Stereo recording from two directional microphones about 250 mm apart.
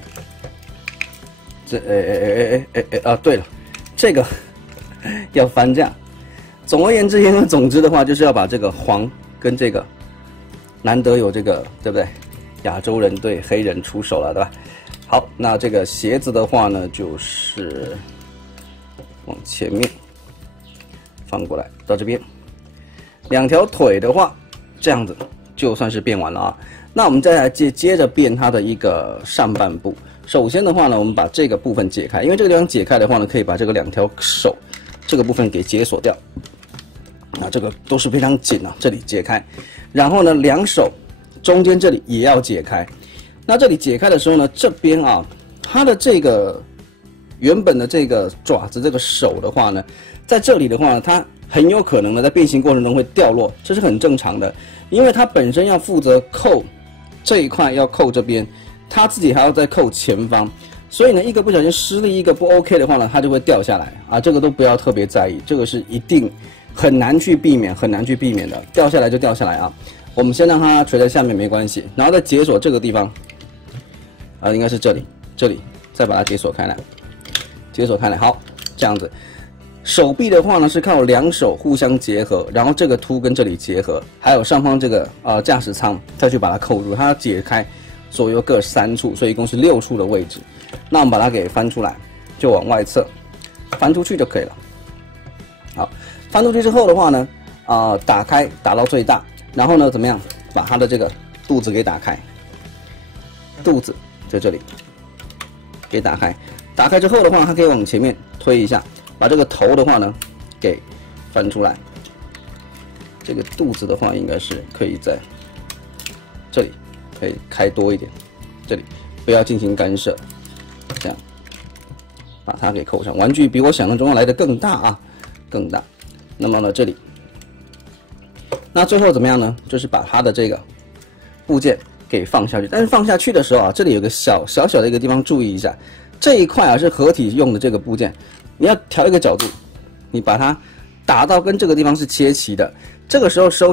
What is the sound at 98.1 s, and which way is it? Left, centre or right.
Speech, left.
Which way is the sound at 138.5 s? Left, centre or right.
Left.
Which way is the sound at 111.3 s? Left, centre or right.
Left.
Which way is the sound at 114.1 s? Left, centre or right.
Left.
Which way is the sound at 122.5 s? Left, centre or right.
Left.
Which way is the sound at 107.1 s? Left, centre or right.
Left.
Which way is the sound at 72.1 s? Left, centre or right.
Left.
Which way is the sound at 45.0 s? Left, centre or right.
Left.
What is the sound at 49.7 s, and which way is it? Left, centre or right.
Speech, left.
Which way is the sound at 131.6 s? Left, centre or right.
Centre.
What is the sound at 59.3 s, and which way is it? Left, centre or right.
Speech, left.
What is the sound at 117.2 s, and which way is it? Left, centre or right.
Speech, left.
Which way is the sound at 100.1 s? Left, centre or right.
Left.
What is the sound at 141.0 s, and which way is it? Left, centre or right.
Speech, left.